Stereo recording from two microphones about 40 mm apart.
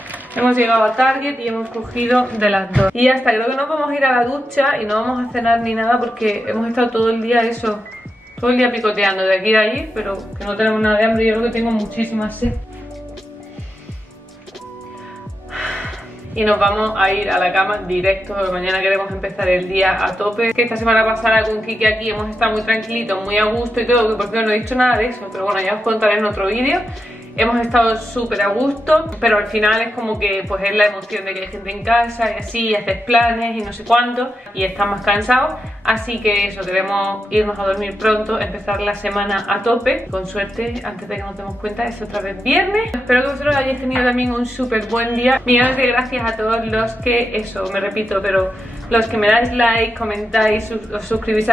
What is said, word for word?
Hemos llegado a Target y hemos cogido de las dos. Y hasta creo que no vamos a ir a la ducha y no vamos a cenar ni nada porque hemos estado todo el día eso, todo el día picoteando de aquí y de allí, pero que no tenemos nada de hambre. Yo creo que tengo muchísima sed. Y nos vamos a ir a la cama directo, porque mañana queremos empezar el día a tope. Que esta semana pasada con Kiki aquí hemos estado muy tranquilitos, muy a gusto y todo, que por cierto no he dicho nada de eso, pero bueno, ya os contaré en otro vídeo. Hemos estado súper a gusto, pero al final es como que pues es la emoción de que hay gente en casa y así, y haces planes y no sé cuánto, y estás más cansado. Así que eso, queremos irnos a dormir pronto, empezar la semana a tope. Con suerte, antes de que nos demos cuenta, es otra vez viernes. Espero que vosotros hayáis tenido también un súper buen día. Millones de gracias a todos los que, eso, me repito, pero los que me dais like, comentáis, os suscribís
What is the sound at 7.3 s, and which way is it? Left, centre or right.
A woman's voice, centre.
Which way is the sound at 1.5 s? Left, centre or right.
Right.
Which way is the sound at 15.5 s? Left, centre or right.
Centre.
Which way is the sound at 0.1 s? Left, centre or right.
Right.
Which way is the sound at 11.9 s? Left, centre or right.
Left.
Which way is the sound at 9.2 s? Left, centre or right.
Centre.